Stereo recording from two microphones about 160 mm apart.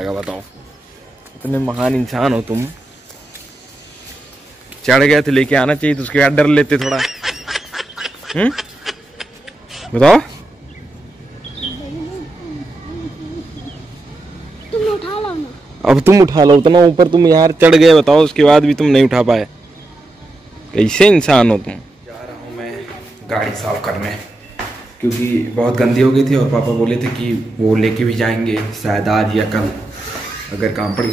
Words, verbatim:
का बताओ, इतने महान इंसान हो तुम। चढ़ गए थे, लेके आना चाहिए तो उसके बाद डर लेते थोड़ा। हम्म बताओ, तुम उठा लो ना। अब तुम उठा लो, उतना ऊपर तुम यार चढ़ गए, बताओ उसके बाद भी तुम नहीं उठा पाए। कैसे इंसान हो तुम। जा रहा हूँ मैं गाड़ी साफ करने, क्योंकि बहुत गंदी हो गई थी और पापा बोले थे कि वो लेके भी जाएंगे शायद आज या कल, अगर काम पड़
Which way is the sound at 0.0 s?
5° right (ahead or behind).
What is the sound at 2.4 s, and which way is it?
Speech, 15° right (ahead or behind).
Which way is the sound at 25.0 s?
Centre (ahead or behind).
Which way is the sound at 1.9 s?
Centre (ahead or behind).